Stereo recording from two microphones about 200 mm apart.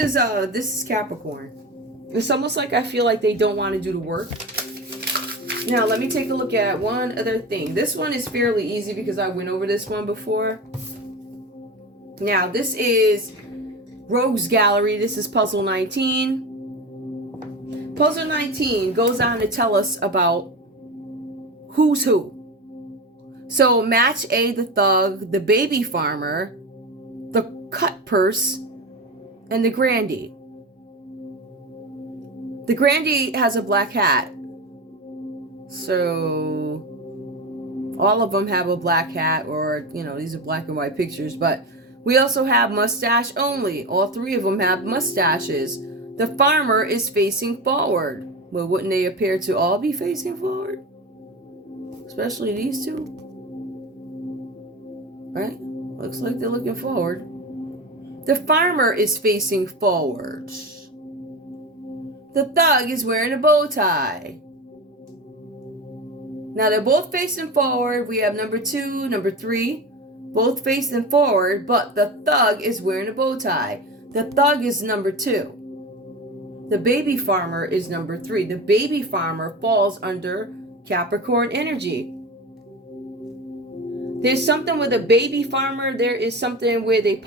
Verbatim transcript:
This is, uh, this is Capricorn. It's almost like I feel like they don't want to do the work. Now, let me take a look at one other thing. This one is fairly easy because I went over this one before. Now, this is Rogues Gallery. This is Puzzle nineteen. Puzzle nineteen goes on to tell us about who's who. So, Match A, the thug, the baby farmer, the cut purse, and the grandee. The grandee has a black hat. So, all of them have a black hat, or, you know, these are black and white pictures. But we also have mustache only. All three of them have mustaches. The farmer is facing forward. Well, wouldn't they appear to all be facing forward? Especially these two. Right? Looks like they're looking forward. The farmer is facing forward. The thug is wearing a bow tie. Now they're both facing forward. We have number two, number three, both facing forward, but the thug is wearing a bow tie. The thug is number two. The baby farmer is number three. The baby farmer falls under Capricorn energy. There's something with a baby farmer. There is something with a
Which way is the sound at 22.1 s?
60° right (ahead or behind).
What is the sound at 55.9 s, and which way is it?
A woman's voice, 50° right (ahead or behind).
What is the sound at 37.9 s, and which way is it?
Speech, 45° right (ahead or behind).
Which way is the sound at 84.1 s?
60° right (ahead or behind).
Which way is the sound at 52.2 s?
45° right (ahead or behind).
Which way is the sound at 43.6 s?
50° right (ahead or behind).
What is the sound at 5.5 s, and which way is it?
Music, 55° right (ahead or behind).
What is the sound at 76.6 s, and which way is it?
Speech, 45° right (ahead or behind).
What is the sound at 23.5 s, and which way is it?
Speech, 55° right (ahead or behind).